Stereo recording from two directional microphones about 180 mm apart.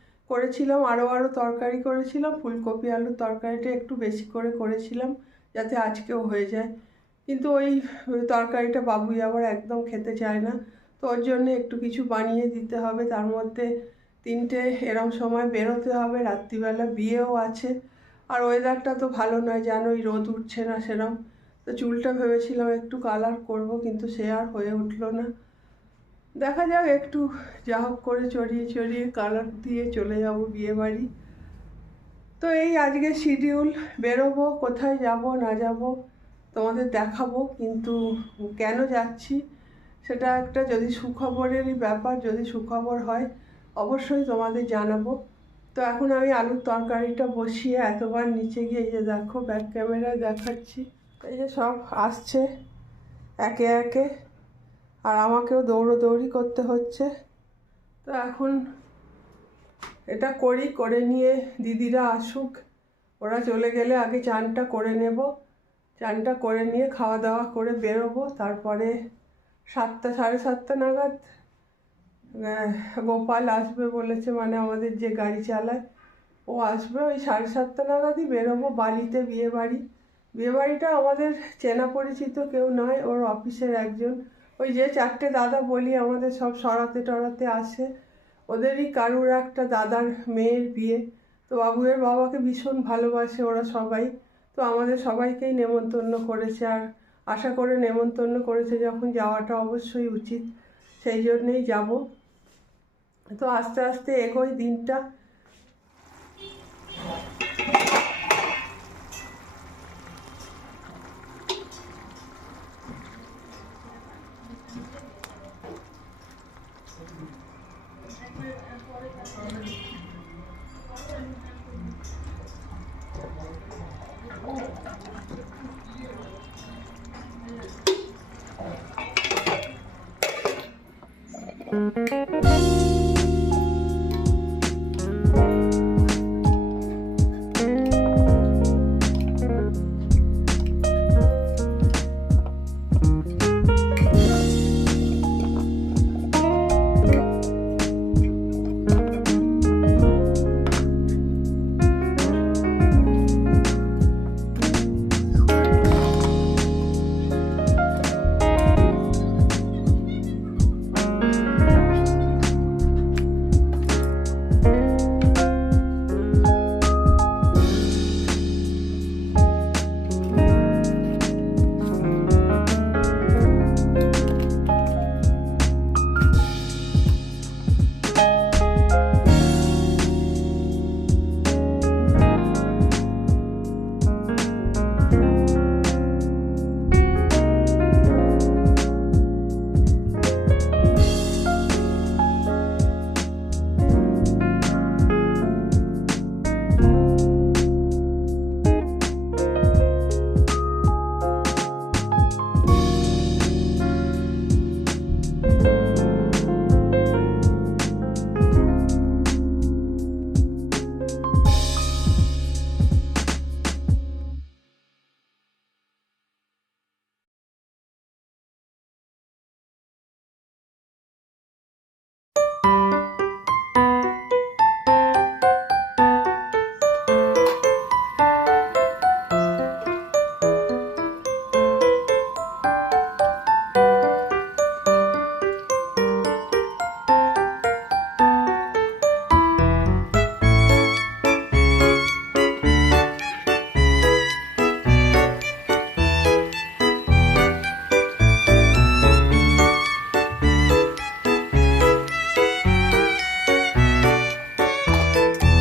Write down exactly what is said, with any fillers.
করেছিলাম আরও আরও তরকারি করেছিলাম, ফুলকপি আলুর তরকারিটা একটু বেশি করে করেছিলাম যাতে আজকেও হয়ে যায়, কিন্তু ওই তরকারিটা বাবুই আবার একদম খেতে চায় না, তো ওর জন্য একটু কিছু বানিয়ে দিতে হবে। তার মধ্যে তিনটে এরম সময় বেরোতে হবে, রাত্রিবেলা বিয়েও আছে, আর ওয়েদারটা তো ভালো নয় জানোই, রোদ উঠছে না সেরম। তো চুলটা ভেবেছিলাম একটু কালার করব, কিন্তু সে আর হয়ে উঠলো না। দেখা যাক, একটু যা হোক করে চড়িয়ে চড়িয়ে কালার দিয়ে চলে যাব বিয়ে বাড়ি। তো এই আজকে শিডিউল, বেরোবো, কোথায় যাব না যাব তোমাদের দেখাবো, কিন্তু কেন যাচ্ছি সেটা একটা যদি সুখবরেরই ব্যাপার, যদি সুখবর হয় অবশ্যই তোমাদের জানাবো। তো এখন আমি আলুর তরকারিটা বসিয়ে এতবার নিচে গিয়ে যে দেখো ব্যাক ক্যামেরায় দেখাচ্ছি, এই যে সব আসছে একে একে, আর আমাকেও দৌড়োদৌড়ি করতে হচ্ছে। তো এখন এটা করি, করে নিয়ে দিদিরা আসুক, ওরা চলে গেলে আগে চানটা করে নেব, চানটা করে নিয়ে খাওয়া দাওয়া করে বেরোবো। তারপরে সাতটা সাড়ে সাতটা নাগাদ গোপাল আসবে বলেছে, মানে আমাদের যে গাড়ি চালায় ও আসবে, ওই সাড়ে সাতটা নাগাদই বেরোবো বালিতে বিয়ে বাড়ি। বিয়ে বাড়িটা আমাদের চেনা পরিচিত কেউ নয়, ওর অফিসের একজন, ওই যে চারটে দাদা বলি আমাদের সব সরাতে টরাতে আসে, ওদেরই কারুর একটা দাদার মেয়ের বিয়ে। তো বাবুয়ের বাবাকে ভীষণ ভালোবাসে ওরা সবাই, তো আমাদের সবাইকেই নেমন্তন্ন করেছে, আর আশা করে নেমন্তন্ন করেছে যখন যাওয়াটা অবশ্যই উচিত, সেই জন্যেই যাব। তো আস্তে আস্তে এগোই দিনটা।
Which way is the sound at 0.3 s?
Centre (ahead or behind).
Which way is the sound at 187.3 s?
Centre (ahead or behind).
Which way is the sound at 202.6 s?
Centre (ahead or behind).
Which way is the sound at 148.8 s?
Centre (ahead or behind).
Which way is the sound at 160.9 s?
Centre (ahead or behind).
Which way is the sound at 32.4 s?
Centre (ahead or behind).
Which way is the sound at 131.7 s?
Centre (ahead or behind).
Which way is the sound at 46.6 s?
Centre (ahead or behind).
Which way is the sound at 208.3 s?
Centre (ahead or behind).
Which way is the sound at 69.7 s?
15° right (ahead or behind).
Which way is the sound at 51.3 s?
15° right (ahead or behind).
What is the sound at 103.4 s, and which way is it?
Speech, 15° right (ahead or behind).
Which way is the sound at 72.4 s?
15° right (ahead or behind).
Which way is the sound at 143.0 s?
Centre (ahead or behind).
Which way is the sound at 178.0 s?
Centre (ahead or behind).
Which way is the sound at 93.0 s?
15° right (ahead or behind).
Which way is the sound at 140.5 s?
Centre (ahead or behind).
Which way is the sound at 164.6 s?
Centre (ahead or behind).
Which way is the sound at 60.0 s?
15° right (ahead or behind).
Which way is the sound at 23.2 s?
Centre (ahead or behind).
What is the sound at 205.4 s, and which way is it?
Music, centre (ahead or behind).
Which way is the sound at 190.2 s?
Centre (ahead or behind).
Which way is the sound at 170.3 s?
Centre (ahead or behind).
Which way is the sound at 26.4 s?
Centre (ahead or behind).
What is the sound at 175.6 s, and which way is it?
Music, centre (ahead or behind).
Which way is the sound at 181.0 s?
Centre (ahead or behind).